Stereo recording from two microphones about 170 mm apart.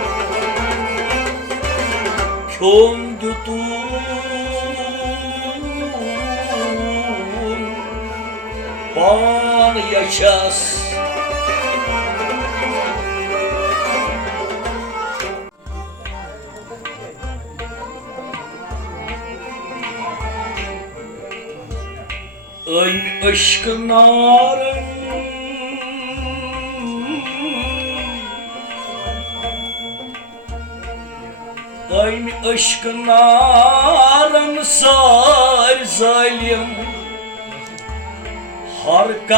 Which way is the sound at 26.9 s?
50° right (ahead or behind).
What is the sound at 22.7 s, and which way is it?
Music, 55° right (ahead or behind).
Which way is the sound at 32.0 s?
50° right (ahead or behind).